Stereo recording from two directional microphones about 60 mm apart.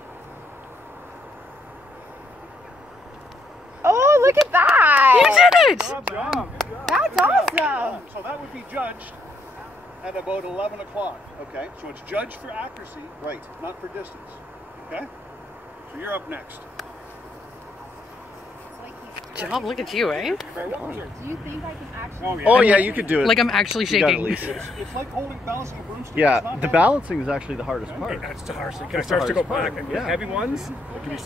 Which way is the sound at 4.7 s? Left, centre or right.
Right.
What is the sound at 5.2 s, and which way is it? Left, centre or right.
Speech, centre.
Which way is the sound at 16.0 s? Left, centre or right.
Right.